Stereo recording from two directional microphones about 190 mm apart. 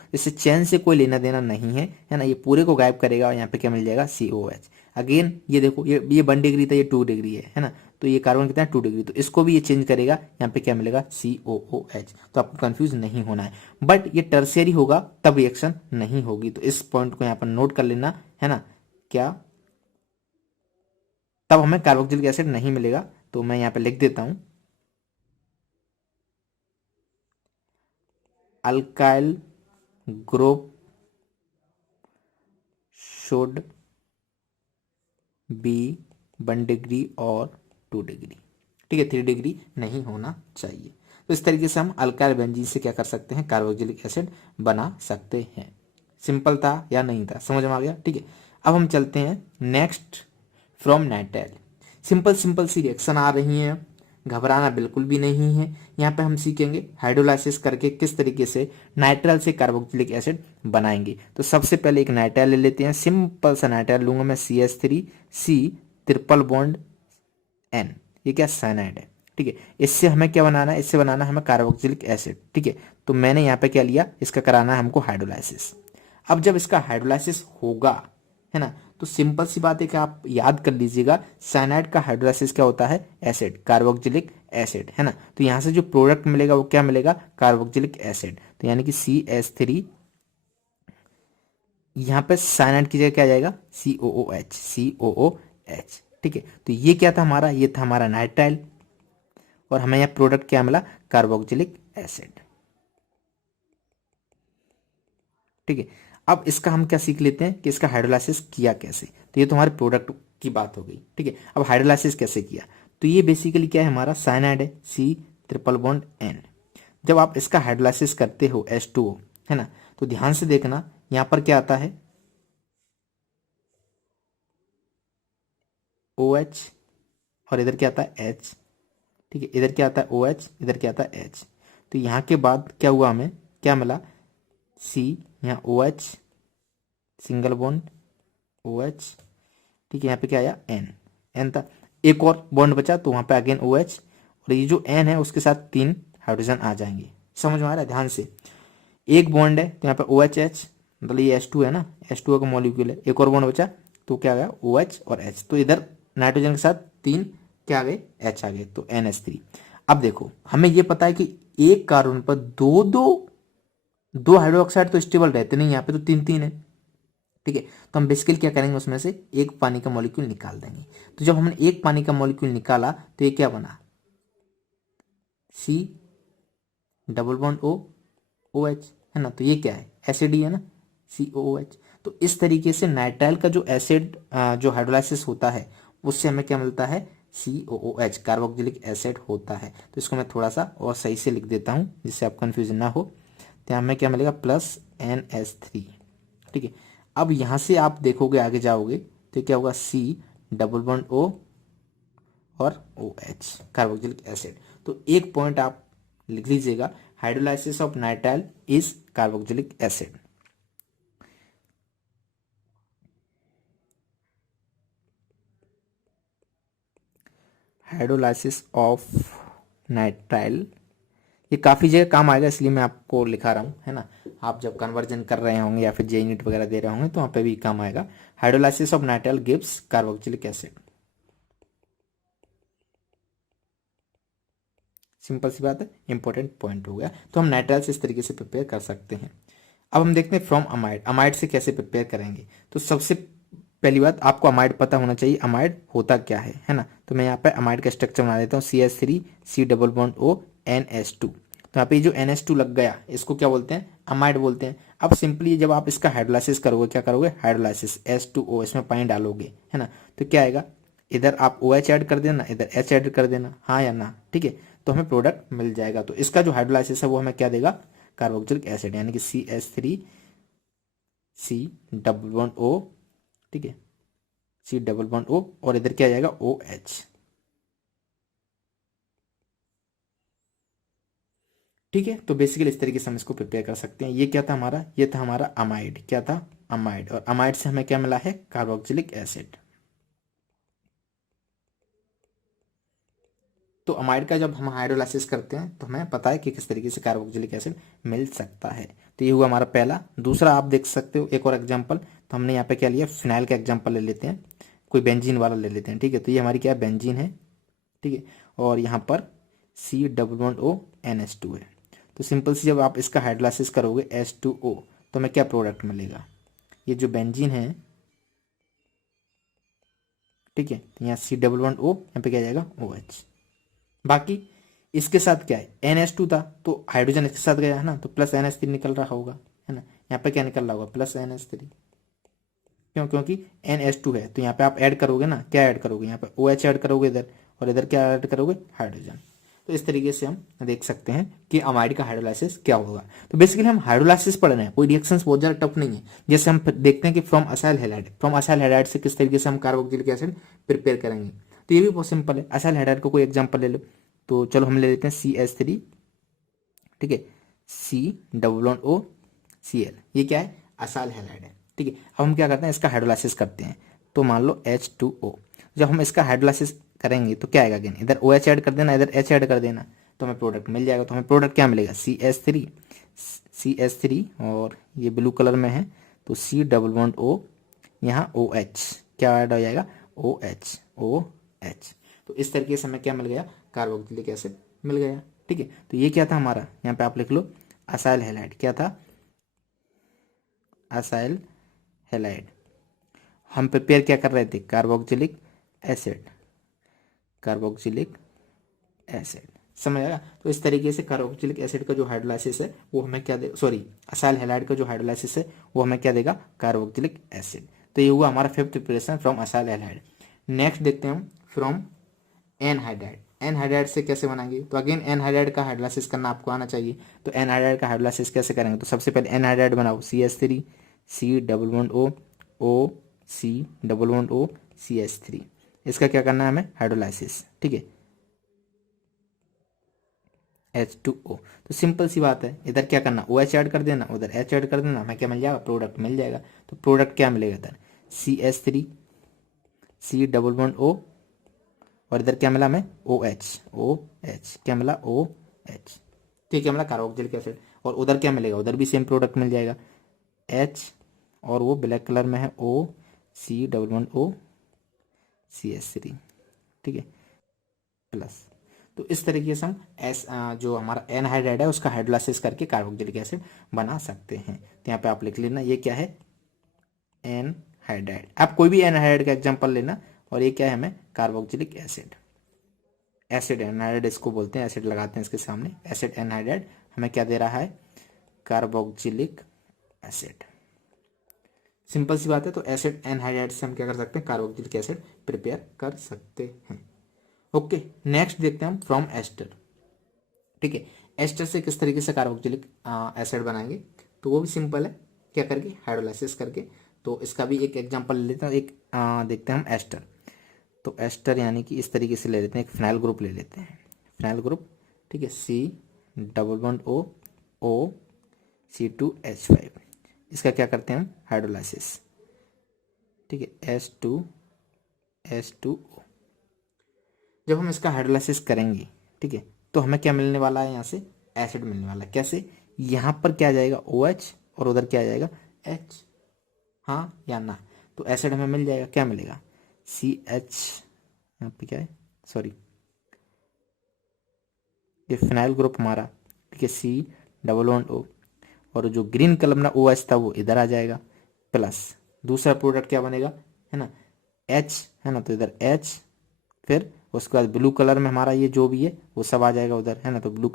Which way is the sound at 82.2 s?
45° left (ahead or behind).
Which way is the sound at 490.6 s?
35° left (ahead or behind).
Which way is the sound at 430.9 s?
55° left (ahead or behind).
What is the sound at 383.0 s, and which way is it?
Speech, 30° left (ahead or behind).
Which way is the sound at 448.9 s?
30° left (ahead or behind).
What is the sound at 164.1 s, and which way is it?
Speech, 20° left (ahead or behind).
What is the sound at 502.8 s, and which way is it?
Speech, 50° left (ahead or behind).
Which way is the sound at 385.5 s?
40° left (ahead or behind).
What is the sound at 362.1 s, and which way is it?
Speech, 45° left (ahead or behind).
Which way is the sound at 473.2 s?
50° left (ahead or behind).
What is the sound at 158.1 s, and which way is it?
Speech, 30° left (ahead or behind).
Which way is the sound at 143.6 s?
30° left (ahead or behind).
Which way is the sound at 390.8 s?
50° left (ahead or behind).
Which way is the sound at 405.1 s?
45° left (ahead or behind).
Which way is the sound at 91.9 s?
50° left (ahead or behind).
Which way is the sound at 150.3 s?
40° left (ahead or behind).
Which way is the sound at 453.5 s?
45° left (ahead or behind).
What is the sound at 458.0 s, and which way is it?
Speech, 50° left (ahead or behind).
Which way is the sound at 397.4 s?
55° left (ahead or behind).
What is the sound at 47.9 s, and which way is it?
Speech, 30° left (ahead or behind).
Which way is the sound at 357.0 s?
50° left (ahead or behind).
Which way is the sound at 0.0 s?
50° left (ahead or behind).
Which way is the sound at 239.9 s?
30° left (ahead or behind).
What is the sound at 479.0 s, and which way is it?
Speech, 50° left (ahead or behind).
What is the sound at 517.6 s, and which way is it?
Speech, 25° left (ahead or behind).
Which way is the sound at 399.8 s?
35° left (ahead or behind).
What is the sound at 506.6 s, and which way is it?
Speech, 55° left (ahead or behind).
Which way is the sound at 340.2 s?
40° left (ahead or behind).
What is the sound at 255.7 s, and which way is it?
Speech, 30° left (ahead or behind).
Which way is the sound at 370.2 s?
30° left (ahead or behind).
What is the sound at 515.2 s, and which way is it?
Speech, 55° left (ahead or behind).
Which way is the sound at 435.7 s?
30° left (ahead or behind).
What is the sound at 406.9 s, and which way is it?
Speech, 45° left (ahead or behind).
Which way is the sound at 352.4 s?
45° left (ahead or behind).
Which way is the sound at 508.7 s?
55° left (ahead or behind).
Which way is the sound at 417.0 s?
40° left (ahead or behind).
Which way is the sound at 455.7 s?
50° left (ahead or behind).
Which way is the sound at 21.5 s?
35° left (ahead or behind).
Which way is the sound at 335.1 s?
40° left (ahead or behind).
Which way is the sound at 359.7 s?
50° left (ahead or behind).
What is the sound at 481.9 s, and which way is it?
Speech, 30° left (ahead or behind).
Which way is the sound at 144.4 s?
40° left (ahead or behind).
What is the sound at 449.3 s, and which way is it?
Speech, 45° left (ahead or behind).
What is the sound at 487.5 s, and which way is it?
Speech, 30° left (ahead or behind).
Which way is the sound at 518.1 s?
45° left (ahead or behind).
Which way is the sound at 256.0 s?
45° left (ahead or behind).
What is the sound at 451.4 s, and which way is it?
Speech, 35° left (ahead or behind).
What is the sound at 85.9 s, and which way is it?
Speech, 35° left (ahead or behind).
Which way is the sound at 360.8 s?
10° left (ahead or behind).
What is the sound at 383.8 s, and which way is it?
Speech, 15° left (ahead or behind).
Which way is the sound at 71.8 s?
50° left (ahead or behind).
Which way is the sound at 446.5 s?
25° left (ahead or behind).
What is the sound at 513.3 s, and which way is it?
Speech, 55° left (ahead or behind).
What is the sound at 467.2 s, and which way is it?
Speech, 45° left (ahead or behind).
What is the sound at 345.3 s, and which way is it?
Speech, 25° left (ahead or behind).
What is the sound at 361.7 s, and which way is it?
Speech, 30° left (ahead or behind).